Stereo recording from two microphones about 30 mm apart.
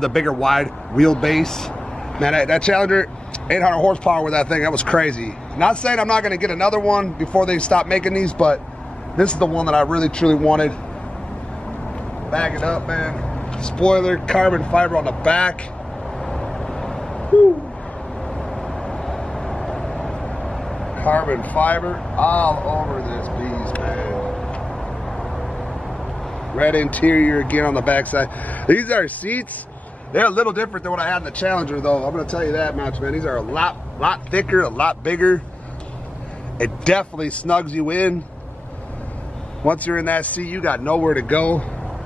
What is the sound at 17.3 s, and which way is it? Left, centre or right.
Owl, left.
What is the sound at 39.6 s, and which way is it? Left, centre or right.
Speech, left.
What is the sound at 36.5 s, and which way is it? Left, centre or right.
Speech, left.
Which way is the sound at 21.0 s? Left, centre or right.
Left.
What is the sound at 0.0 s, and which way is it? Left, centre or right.
Speech, centre.